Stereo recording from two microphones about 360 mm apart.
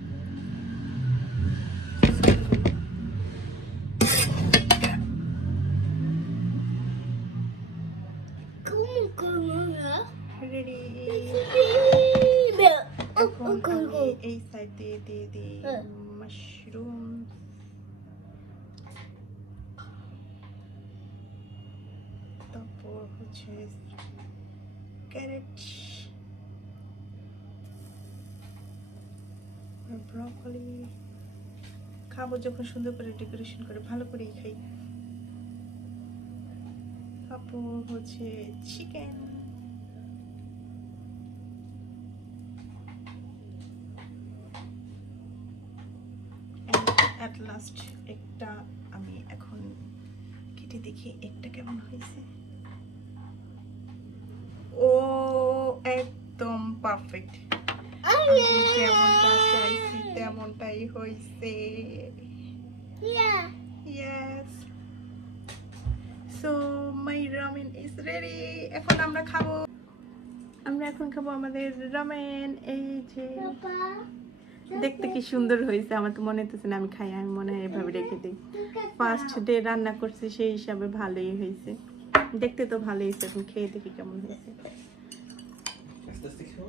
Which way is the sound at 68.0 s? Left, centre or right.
Centre.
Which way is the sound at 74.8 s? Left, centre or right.
Centre.